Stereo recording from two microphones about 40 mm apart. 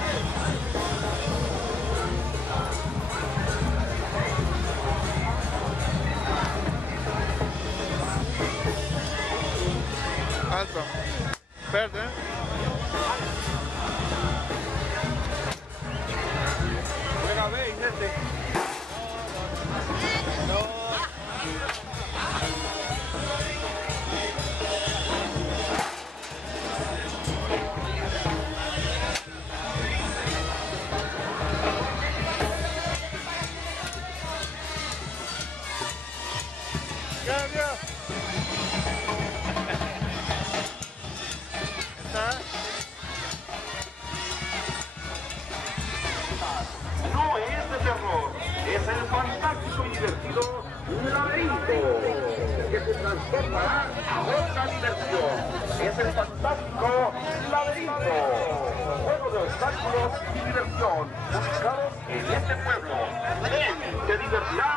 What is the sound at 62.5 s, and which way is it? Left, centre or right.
Speech, centre.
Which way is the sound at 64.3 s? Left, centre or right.
Right.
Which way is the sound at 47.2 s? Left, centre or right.
Centre.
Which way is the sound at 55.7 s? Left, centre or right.
Left.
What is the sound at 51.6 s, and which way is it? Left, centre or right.
Speech, right.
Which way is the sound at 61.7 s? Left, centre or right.
Left.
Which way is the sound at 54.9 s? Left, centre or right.
Right.